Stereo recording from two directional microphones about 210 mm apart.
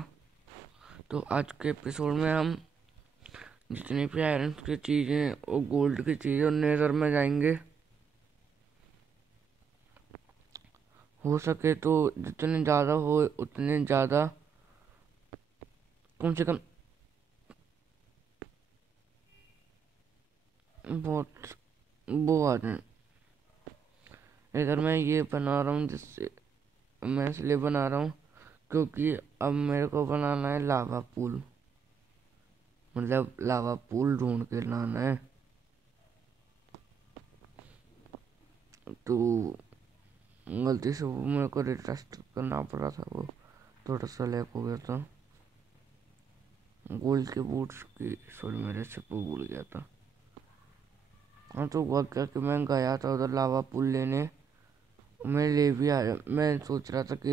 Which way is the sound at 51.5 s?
15° right (ahead or behind).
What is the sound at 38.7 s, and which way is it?
Speech, 10° right (ahead or behind).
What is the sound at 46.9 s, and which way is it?
Speech, 15° right (ahead or behind).